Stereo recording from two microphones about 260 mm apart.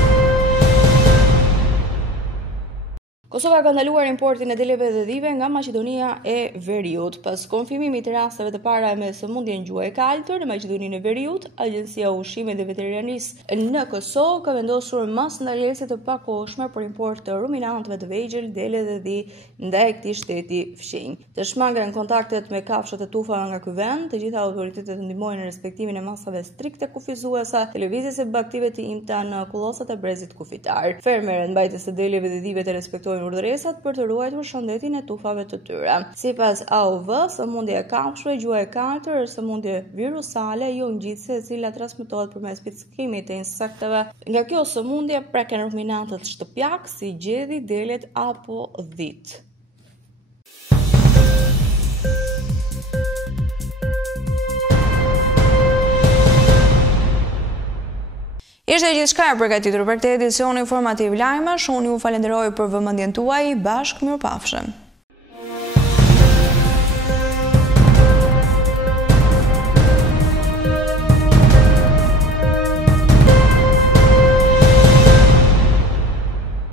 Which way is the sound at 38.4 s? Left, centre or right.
Right.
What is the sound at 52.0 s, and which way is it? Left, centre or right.
Music, centre.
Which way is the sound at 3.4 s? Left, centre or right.
Right.